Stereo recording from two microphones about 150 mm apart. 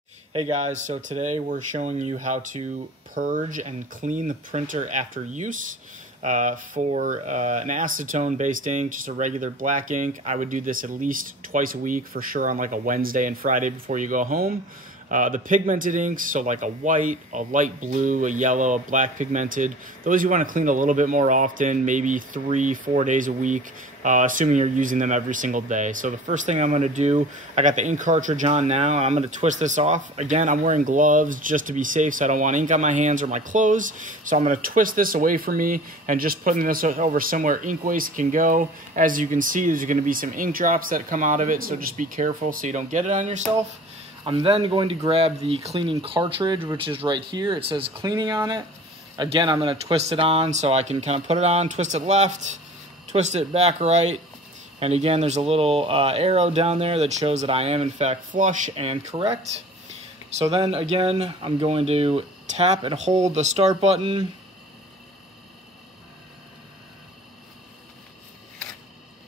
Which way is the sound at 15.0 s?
60° right (ahead or behind).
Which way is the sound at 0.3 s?
45° right (ahead or behind).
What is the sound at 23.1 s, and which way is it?
Speech, 55° right (ahead or behind).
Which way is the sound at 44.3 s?
40° right (ahead or behind).